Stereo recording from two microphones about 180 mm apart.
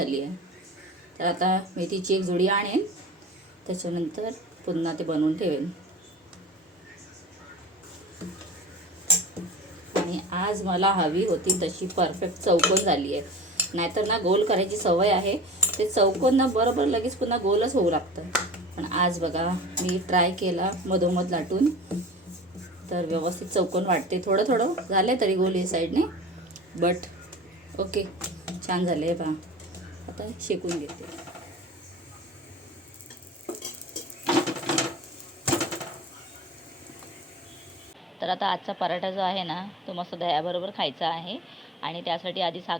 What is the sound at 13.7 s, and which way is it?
A woman's voice, 40° right (ahead or behind).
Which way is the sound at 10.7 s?
30° right (ahead or behind).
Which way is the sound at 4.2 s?
40° right (ahead or behind).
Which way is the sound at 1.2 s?
50° right (ahead or behind).